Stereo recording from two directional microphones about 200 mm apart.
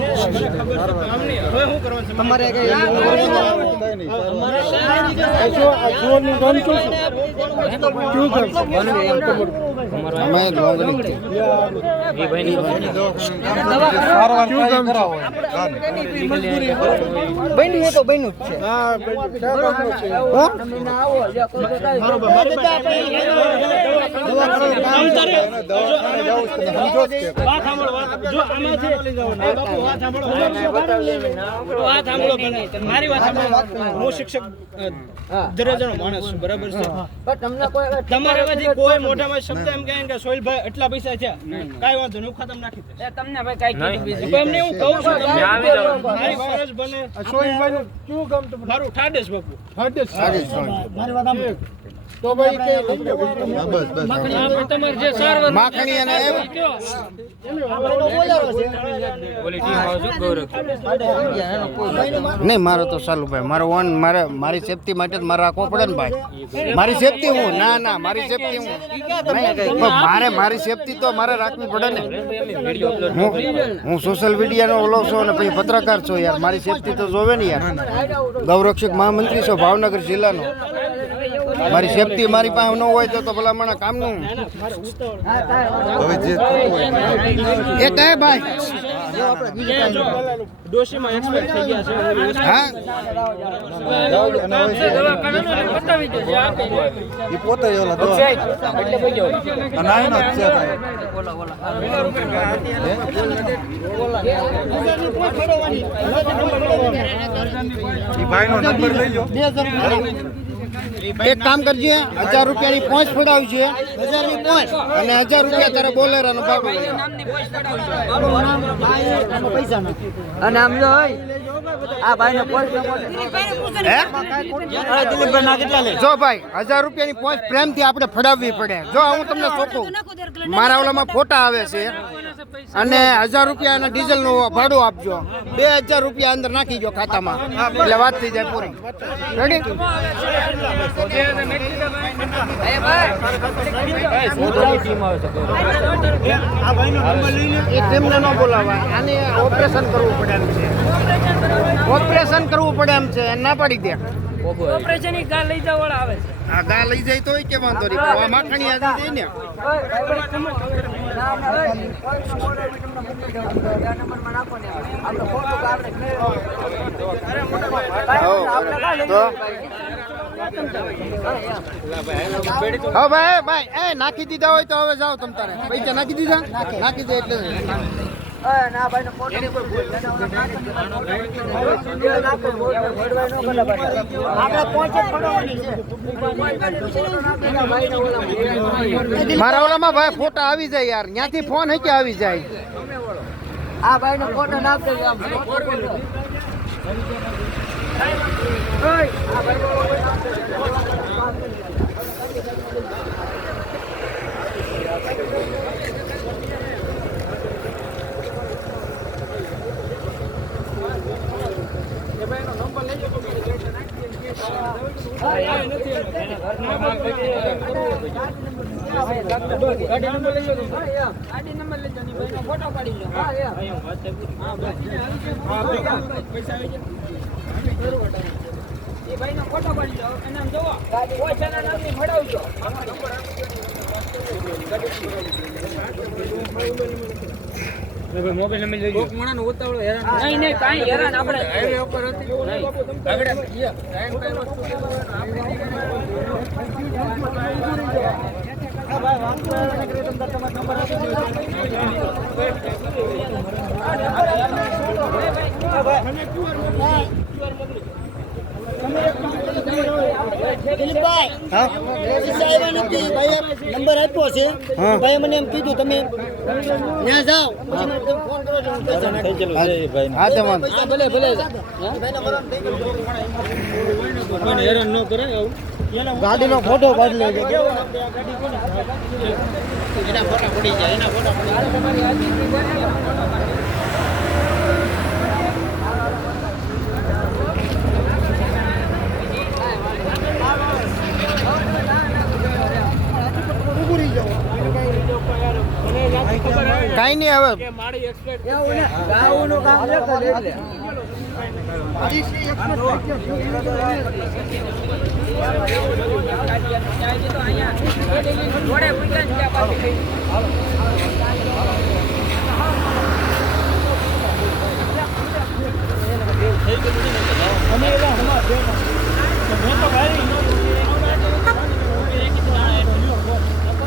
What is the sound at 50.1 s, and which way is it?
Speech, 45° left (ahead or behind).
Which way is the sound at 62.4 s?
40° left (ahead or behind).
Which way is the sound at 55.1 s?
20° left (ahead or behind).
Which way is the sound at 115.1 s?
40° left (ahead or behind).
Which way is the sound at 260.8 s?
25° left (ahead or behind).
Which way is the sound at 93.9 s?
30° left (ahead or behind).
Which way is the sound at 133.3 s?
25° left (ahead or behind).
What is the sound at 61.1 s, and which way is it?
Speech, 25° left (ahead or behind).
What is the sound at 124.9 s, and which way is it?
Speech, 15° left (ahead or behind).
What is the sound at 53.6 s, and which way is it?
Speech, 45° left (ahead or behind).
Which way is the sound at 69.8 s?
30° left (ahead or behind).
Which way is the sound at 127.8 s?
30° left (ahead or behind).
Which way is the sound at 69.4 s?
20° left (ahead or behind).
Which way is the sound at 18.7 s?
20° left (ahead or behind).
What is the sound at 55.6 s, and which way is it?
Speech, 45° left (ahead or behind).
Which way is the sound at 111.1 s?
30° left (ahead or behind).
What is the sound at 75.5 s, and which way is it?
Speech, 35° left (ahead or behind).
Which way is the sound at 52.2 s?
25° left (ahead or behind).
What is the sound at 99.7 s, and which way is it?
A man's voice, 45° left (ahead or behind).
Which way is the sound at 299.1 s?
35° left (ahead or behind).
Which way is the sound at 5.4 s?
25° left (ahead or behind).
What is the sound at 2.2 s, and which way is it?
A man's voice, 55° left (ahead or behind).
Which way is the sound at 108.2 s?
10° left (ahead or behind).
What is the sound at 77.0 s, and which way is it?
A man's voice, 20° left (ahead or behind).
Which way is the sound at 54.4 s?
60° left (ahead or behind).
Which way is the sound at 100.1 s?
65° left (ahead or behind).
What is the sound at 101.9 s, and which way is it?
Speech, 15° left (ahead or behind).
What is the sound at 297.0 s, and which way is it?
Speech, 25° left (ahead or behind).